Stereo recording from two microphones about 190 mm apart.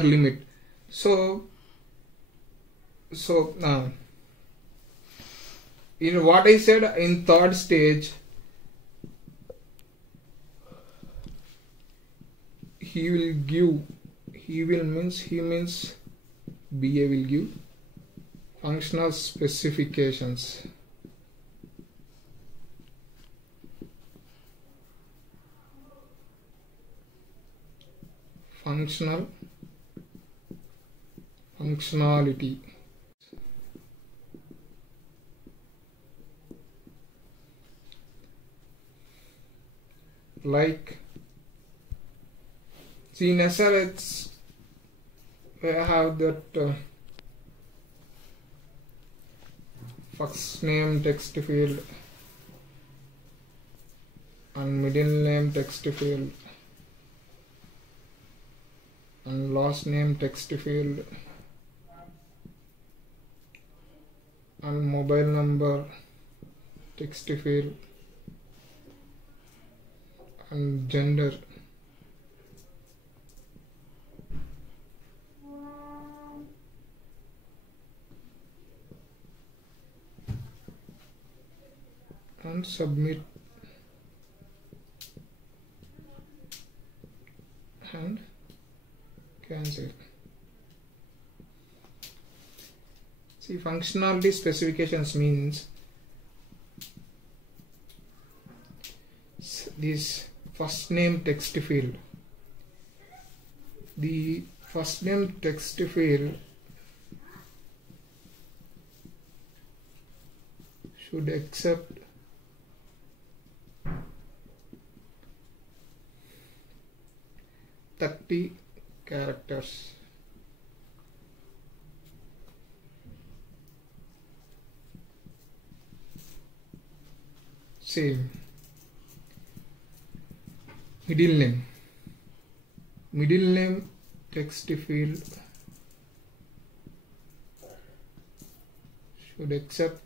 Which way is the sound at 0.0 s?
60° right (ahead or behind).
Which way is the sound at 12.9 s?
55° right (ahead or behind).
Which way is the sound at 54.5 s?
50° right (ahead or behind).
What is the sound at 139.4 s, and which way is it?
Speech, 55° right (ahead or behind).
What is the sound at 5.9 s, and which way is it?
Speech, 50° right (ahead or behind).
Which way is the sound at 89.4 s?
50° right (ahead or behind).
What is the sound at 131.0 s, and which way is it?
Speech, 55° right (ahead or behind).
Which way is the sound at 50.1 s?
55° right (ahead or behind).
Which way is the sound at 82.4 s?
55° right (ahead or behind).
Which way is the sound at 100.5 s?
50° right (ahead or behind).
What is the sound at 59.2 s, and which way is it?
Speech, 50° right (ahead or behind).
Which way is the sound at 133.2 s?
55° right (ahead or behind).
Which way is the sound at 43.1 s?
55° right (ahead or behind).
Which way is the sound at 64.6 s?
50° right (ahead or behind).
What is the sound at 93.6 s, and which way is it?
Speech, 60° right (ahead or behind).